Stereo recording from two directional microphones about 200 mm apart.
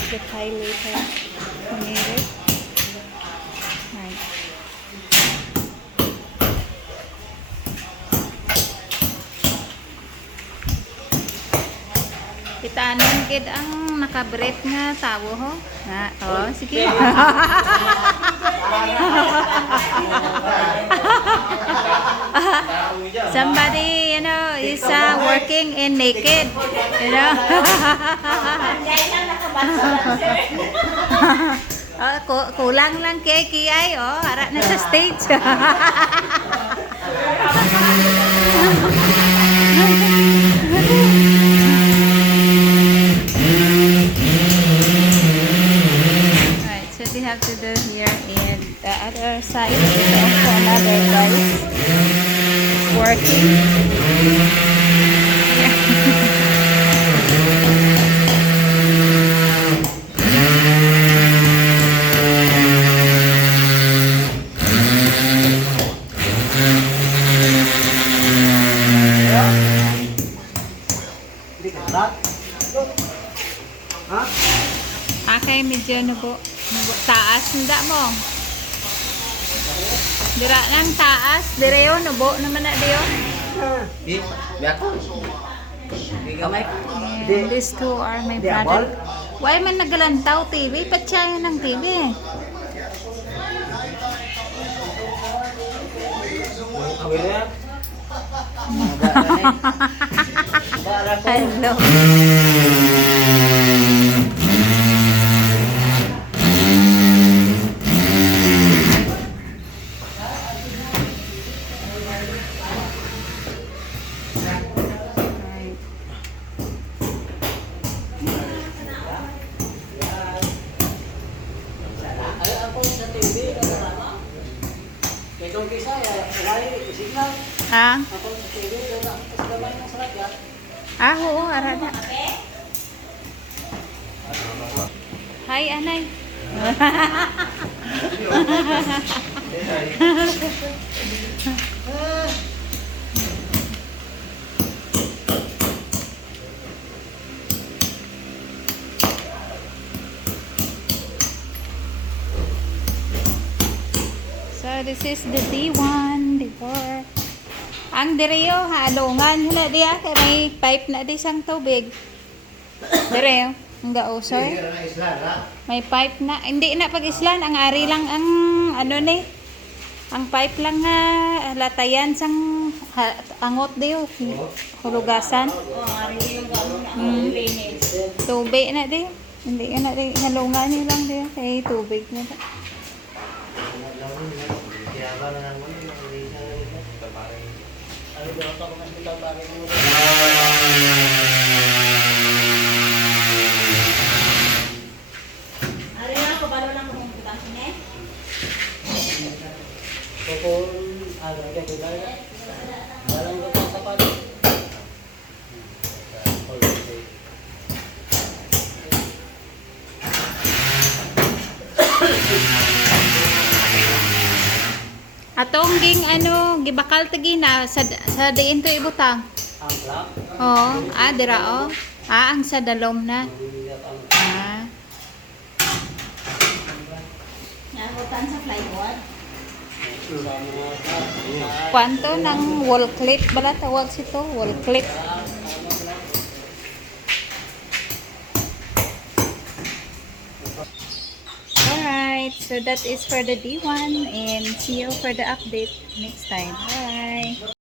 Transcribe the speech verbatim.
যে খাইলে খাই নিয়ে kita anin gid ang nakabret nga tawo ho. Ha, oh, sige. Somebody, you know, is uh, working in naked, you know. Oh, kulang lang kay Kiay, oh, harap na sa stage. Have to do here in the other side. There's also another guys working. Okay, medyo nubo. Taas nda mo. Dira nang taas, dire yo nubo naman na diyo. Di, biako. These two are my brother. Why man nagalantaw T V? Patsayan ng T V. Hello. Ah? Ah, oo, arada. Hi, Anay. So, this is the D one, D four. Ang direyo, halungan na diya, kaya may pipe na di sang tubig. Direyo, ang gausoy. May pipe na, hindi na pag-islan, ang ari lang ang, ano ni, ang pipe lang nga, latayan sang ha, angot diyo, hulugasan. Hmm. Tubig na diyo, hindi na diyo, halungan nyo lang diyo, kaya tubig na diyo. Atong ging ano gibakal tagi na sa sa diin to ibutang. Ang plak? Oo, ah dira oh. Ah ang sa dalom na. Ah. Nabutan sa plywood. Kwanto ng wall clip bala tawag sito, wall clip. Alright, so that is for the D one and see you for the update next time. Bye!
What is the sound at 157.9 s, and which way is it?
A woman's voice, 5° left (ahead or behind).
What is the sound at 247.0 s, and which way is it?
Child singing, 10° right (ahead or behind).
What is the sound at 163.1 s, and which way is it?
A woman's voice, 10° left (ahead or behind).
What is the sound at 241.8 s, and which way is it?
Speech, centre (ahead or behind).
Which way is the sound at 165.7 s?
5° right (ahead or behind).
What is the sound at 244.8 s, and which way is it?
Speech, 5° left (ahead or behind).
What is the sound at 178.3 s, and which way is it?
A woman's voice, centre (ahead or behind).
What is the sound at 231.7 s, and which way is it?
A woman's voice, 10° left (ahead or behind).